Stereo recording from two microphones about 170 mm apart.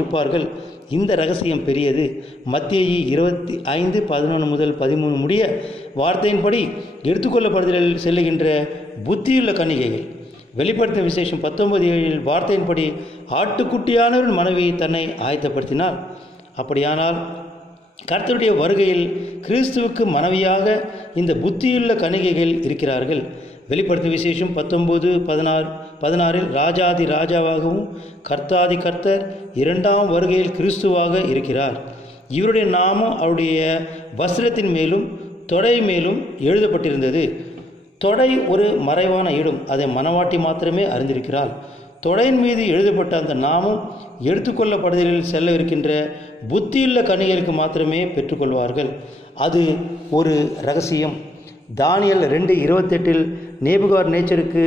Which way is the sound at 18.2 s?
35° left (ahead or behind).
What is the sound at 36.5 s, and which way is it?
A man's voice, 40° left (ahead or behind).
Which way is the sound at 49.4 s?
25° left (ahead or behind).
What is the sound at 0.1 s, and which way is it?
A man's voice, 30° left (ahead or behind).